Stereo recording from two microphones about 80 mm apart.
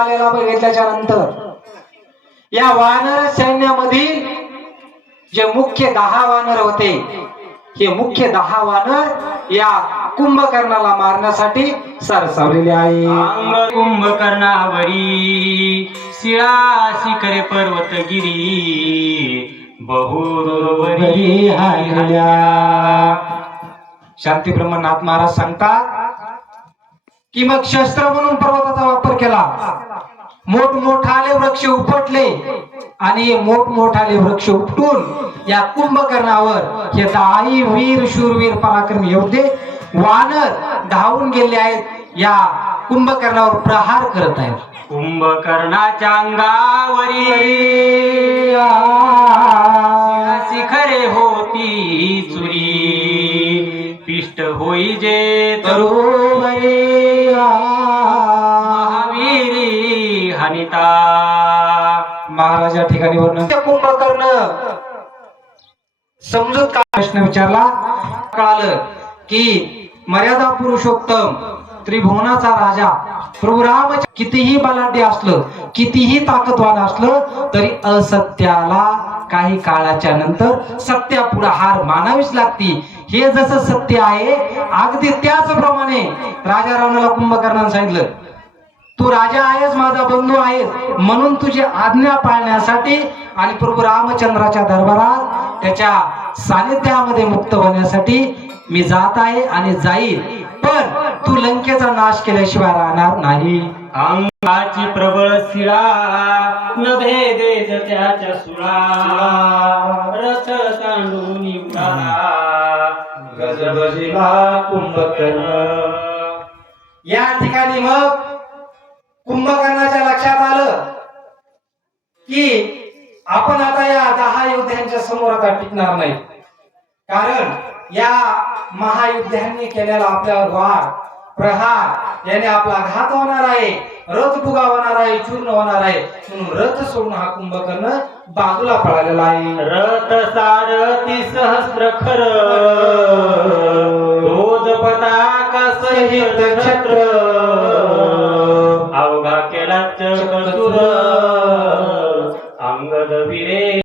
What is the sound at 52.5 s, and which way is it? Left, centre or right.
Chant, centre.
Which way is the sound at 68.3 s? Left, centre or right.
Centre.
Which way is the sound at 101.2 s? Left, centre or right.
Centre.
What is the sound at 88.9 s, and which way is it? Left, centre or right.
A man's voice, centre.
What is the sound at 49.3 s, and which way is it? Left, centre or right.
Speech, centre.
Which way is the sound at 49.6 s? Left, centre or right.
Centre.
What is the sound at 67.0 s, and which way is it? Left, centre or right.
A man's voice, centre.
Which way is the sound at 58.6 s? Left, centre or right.
Centre.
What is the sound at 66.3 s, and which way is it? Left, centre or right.
Speech, right.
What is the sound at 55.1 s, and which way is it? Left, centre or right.
Mantra, centre.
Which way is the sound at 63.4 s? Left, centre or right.
Right.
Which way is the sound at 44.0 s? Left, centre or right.
Centre.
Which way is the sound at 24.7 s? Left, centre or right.
Centre.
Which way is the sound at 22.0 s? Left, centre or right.
Centre.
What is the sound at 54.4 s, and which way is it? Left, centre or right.
Speech, centre.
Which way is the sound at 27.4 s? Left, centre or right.
Centre.